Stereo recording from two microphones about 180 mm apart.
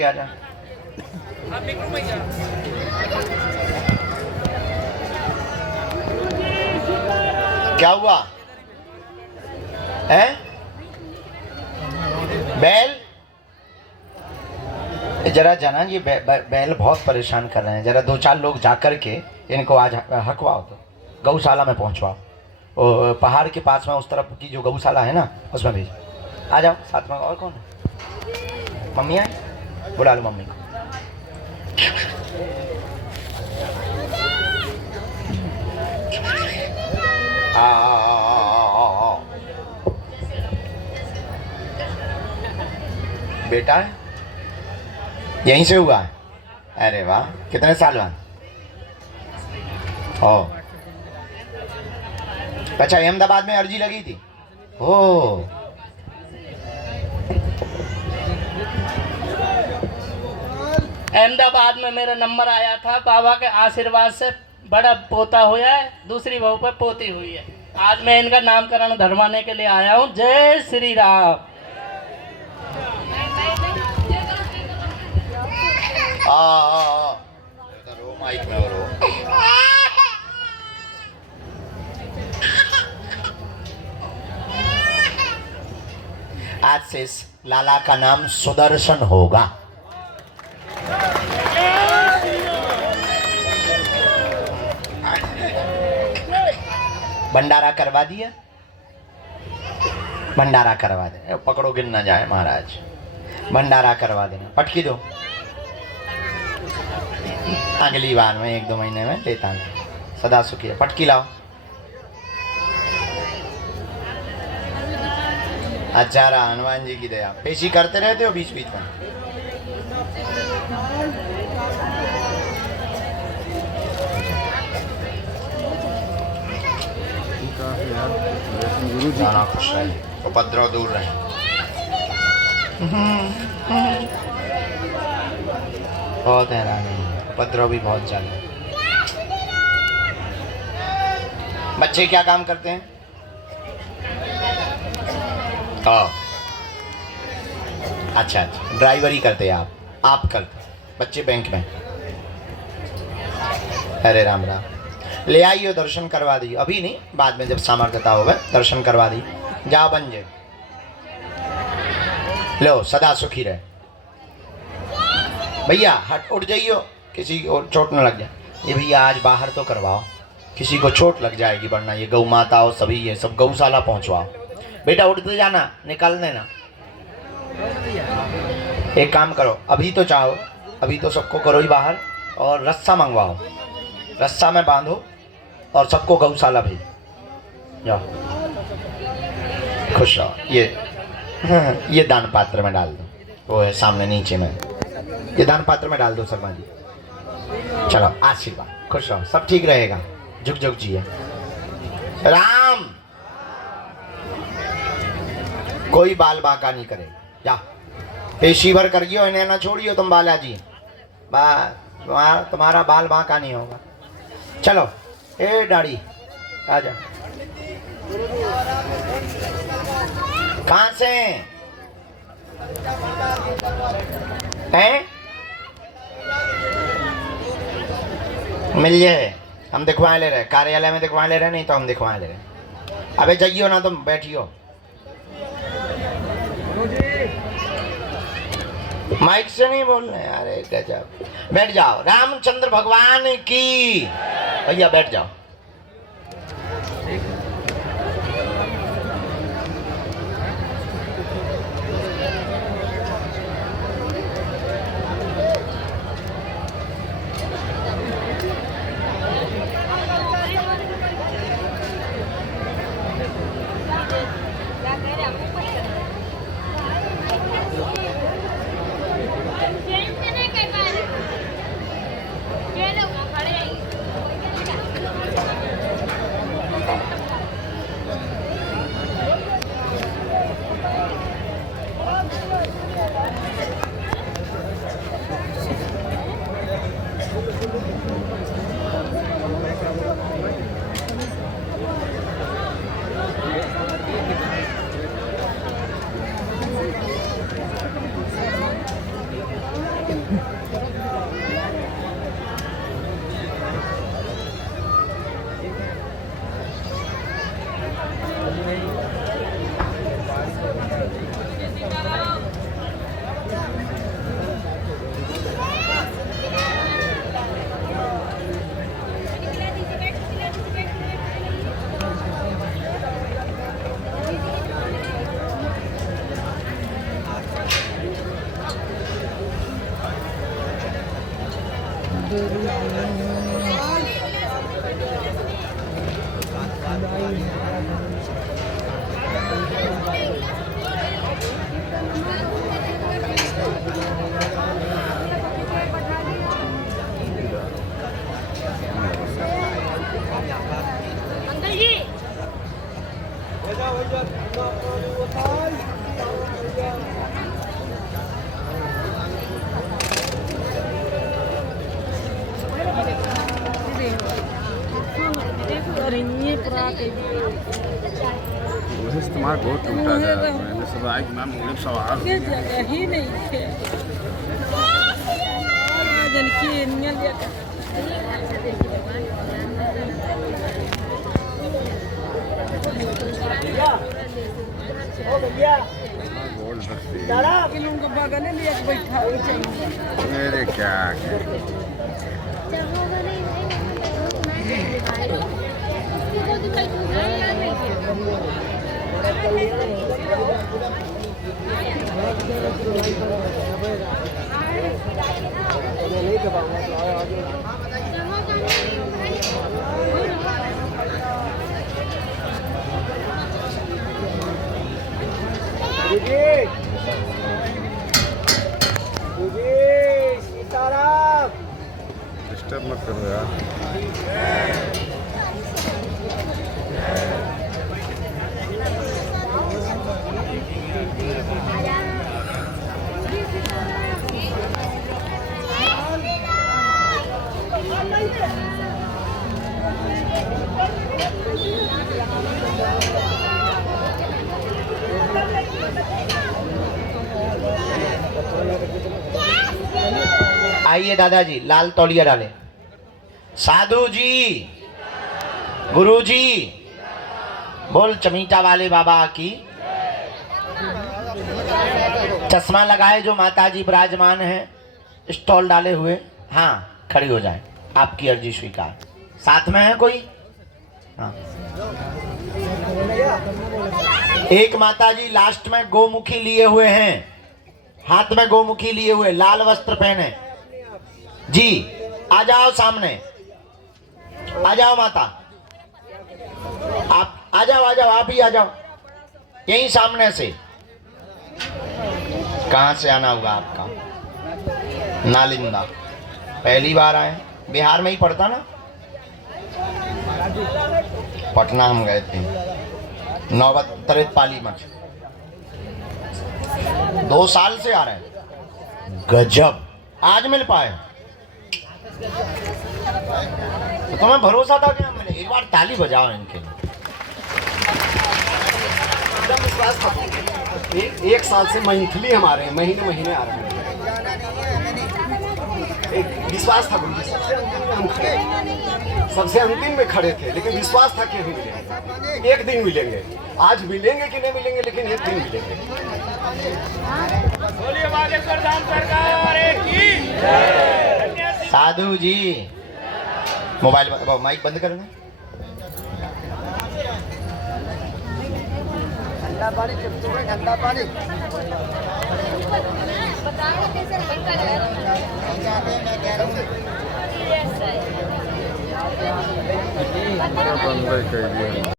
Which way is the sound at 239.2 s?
45° left (ahead or behind).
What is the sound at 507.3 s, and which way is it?
A man's voice, 45° left (ahead or behind).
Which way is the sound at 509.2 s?
45° left (ahead or behind).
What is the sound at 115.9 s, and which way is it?
A man's voice, 45° left (ahead or behind).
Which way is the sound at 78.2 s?
45° left (ahead or behind).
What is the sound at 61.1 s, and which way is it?
A man's voice, 50° left (ahead or behind).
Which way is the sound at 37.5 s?
45° left (ahead or behind).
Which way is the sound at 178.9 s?
45° left (ahead or behind).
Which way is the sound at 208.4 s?
45° left (ahead or behind).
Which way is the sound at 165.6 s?
50° left (ahead or behind).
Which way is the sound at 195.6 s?
45° left (ahead or behind).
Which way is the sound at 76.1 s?
50° left (ahead or behind).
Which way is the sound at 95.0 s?
45° left (ahead or behind).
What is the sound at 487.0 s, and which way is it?
Speech, 45° left (ahead or behind).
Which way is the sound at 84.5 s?
45° left (ahead or behind).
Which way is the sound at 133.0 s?
45° left (ahead or behind).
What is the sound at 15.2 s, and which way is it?
Speech, 45° left (ahead or behind).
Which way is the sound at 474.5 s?
45° left (ahead or behind).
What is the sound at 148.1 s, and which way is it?
A man's voice, 40° left (ahead or behind).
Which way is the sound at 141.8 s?
45° left (ahead or behind).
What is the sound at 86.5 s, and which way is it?
A man's voice, 45° left (ahead or behind).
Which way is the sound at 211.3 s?
45° left (ahead or behind).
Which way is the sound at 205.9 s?
45° left (ahead or behind).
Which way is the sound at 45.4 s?
50° left (ahead or behind).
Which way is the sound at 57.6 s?
35° left (ahead or behind).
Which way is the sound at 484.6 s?
45° left (ahead or behind).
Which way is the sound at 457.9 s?
45° left (ahead or behind).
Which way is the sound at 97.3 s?
45° left (ahead or behind).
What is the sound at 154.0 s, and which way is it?
A man's voice, 45° left (ahead or behind).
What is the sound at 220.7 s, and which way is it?
A man's voice, 45° left (ahead or behind).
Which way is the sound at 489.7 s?
50° left (ahead or behind).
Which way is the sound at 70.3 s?
50° left (ahead or behind).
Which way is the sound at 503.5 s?
45° left (ahead or behind).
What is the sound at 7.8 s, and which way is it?
Speech, 45° left (ahead or behind).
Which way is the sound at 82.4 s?
45° left (ahead or behind).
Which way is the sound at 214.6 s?
45° left (ahead or behind).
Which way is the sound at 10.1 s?
45° left (ahead or behind).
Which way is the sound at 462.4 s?
45° left (ahead or behind).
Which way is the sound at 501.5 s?
45° left (ahead or behind).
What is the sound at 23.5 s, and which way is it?
Speech, 45° left (ahead or behind).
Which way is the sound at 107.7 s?
45° left (ahead or behind).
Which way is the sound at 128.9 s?
45° left (ahead or behind).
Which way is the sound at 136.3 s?
45° left (ahead or behind).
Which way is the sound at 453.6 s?
45° left (ahead or behind).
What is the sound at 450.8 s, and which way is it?
A man's voice, 45° left (ahead or behind).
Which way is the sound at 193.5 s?
35° left (ahead or behind).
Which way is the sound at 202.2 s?
45° left (ahead or behind).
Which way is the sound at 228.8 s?
45° left (ahead or behind).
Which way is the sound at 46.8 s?
45° left (ahead or behind).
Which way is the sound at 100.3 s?
45° left (ahead or behind).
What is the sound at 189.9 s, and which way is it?
A man's voice, 45° left (ahead or behind).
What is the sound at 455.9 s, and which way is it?
A man's voice, 45° left (ahead or behind).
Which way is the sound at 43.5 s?
45° left (ahead or behind).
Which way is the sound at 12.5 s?
45° left (ahead or behind).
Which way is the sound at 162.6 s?
50° left (ahead or behind).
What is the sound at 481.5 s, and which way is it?
Speech, 45° left (ahead or behind).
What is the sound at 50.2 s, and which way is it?
A man's voice, 45° left (ahead or behind).